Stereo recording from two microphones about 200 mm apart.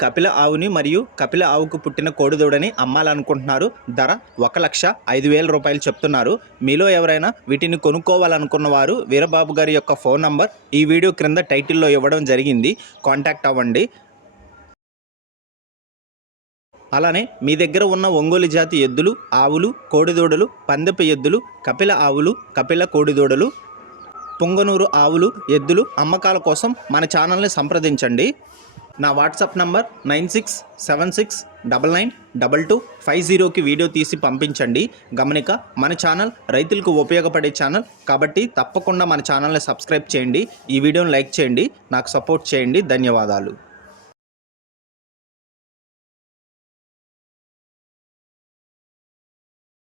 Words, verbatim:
కపిల ఆవుని మరియు కపిల ఆవుకు పుట్టిన కోడిదూడని అమ్మాలనుకుంటున్నారు. ధర ఒక లక్ష ఐదు వేల రూపాయలు చెప్తున్నారు. మీలో ఎవరైనా వీటిని కొనుక్కోవాలనుకున్న వారు వీరబాబు గారి యొక్క ఫోన్ నంబర్ ఈ వీడియో క్రింద టైటిల్లో ఇవ్వడం జరిగింది. కాంటాక్ట్ అవ్వండి. అలానే మీ దగ్గర ఉన్న ఒంగోలు జాతి ఎద్దులు, ఆవులు, కోడిదూడలు, పందెపు ఎద్దులు, కపిల ఆవులు, కపిల కోడిదూడలు, పుంగనూరు ఆవులు, ఎద్దులు అమ్మకాల కోసం మన ఛానల్ని సంప్రదించండి. నా WhatsApp number nine six seven six double nine double two five జీరోకి వీడియో తీసి పంపించండి. గమనిక, మన ఛానల్ రైతులకు ఉపయోగపడే ఛానల్ కాబట్టి తప్పకుండా మన ఛానల్ని సబ్స్క్రైబ్ చేయండి. ఈ వీడియోని లైక్ చేయండి, నాకు సపోర్ట్ చేయండి. ధన్యవాదాలు.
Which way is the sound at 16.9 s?
50° right (ahead or behind).